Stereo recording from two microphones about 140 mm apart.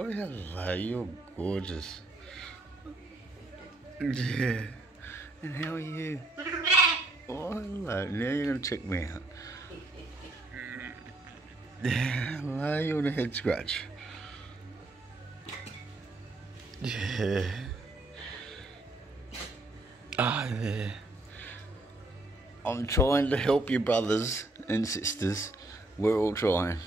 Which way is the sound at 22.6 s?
20° left (ahead or behind).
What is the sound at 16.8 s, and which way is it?
Speech, 5° right (ahead or behind).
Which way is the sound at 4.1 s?
5° left (ahead or behind).